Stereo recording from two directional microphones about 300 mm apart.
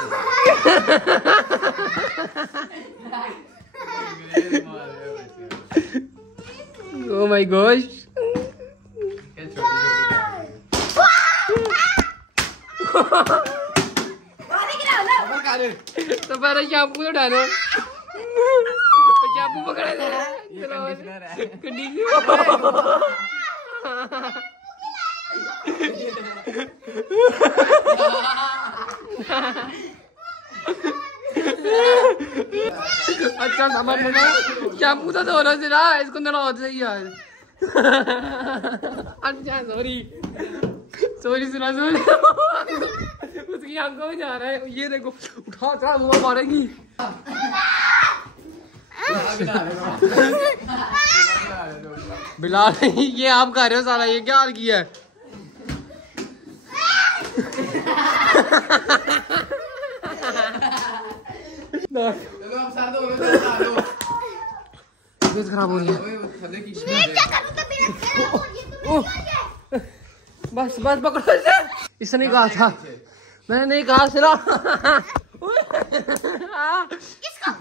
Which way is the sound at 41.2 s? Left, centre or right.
Centre.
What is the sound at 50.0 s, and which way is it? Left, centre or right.
A man's voice, centre.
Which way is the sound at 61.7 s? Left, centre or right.
Centre.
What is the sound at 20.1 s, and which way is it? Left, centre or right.
Speech, centre.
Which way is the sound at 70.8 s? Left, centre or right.
Centre.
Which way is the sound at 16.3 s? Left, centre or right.
Centre.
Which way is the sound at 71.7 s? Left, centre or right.
Centre.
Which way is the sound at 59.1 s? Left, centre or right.
Centre.